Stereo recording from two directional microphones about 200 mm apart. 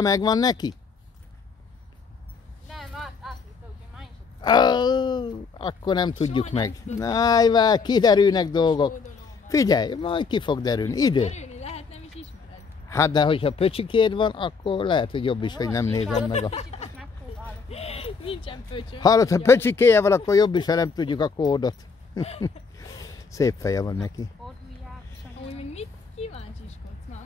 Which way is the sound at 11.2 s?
35° left (ahead or behind).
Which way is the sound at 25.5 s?
30° left (ahead or behind).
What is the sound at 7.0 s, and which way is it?
Speech, 20° left (ahead or behind).